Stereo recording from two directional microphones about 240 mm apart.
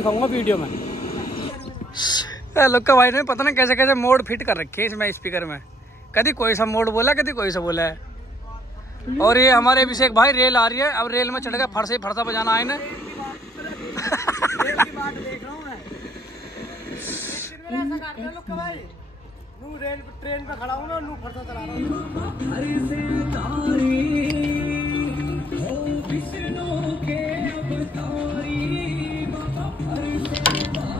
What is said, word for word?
दिखाऊंगा वीडियो में। लोग का भाई ने पता नहीं कैसे कैसे मोड फिट कर रखे हैं इसमें स्पीकर में, कभी कोई सा मोड बोला कभी कोई सा बोला है। और ये हमारे अभिषेक भाई रेल आ रही है, अब रेल में चढ़ गया, फरसे फरसा बजाना है इन्हें। रेल ट्रेन पे खड़ा हूँ ना, नू फरसा चला रहा हूँ।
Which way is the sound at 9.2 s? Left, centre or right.
Centre.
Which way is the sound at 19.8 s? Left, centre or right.
Centre.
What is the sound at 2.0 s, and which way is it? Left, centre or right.
Speech, centre.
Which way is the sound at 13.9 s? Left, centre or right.
Centre.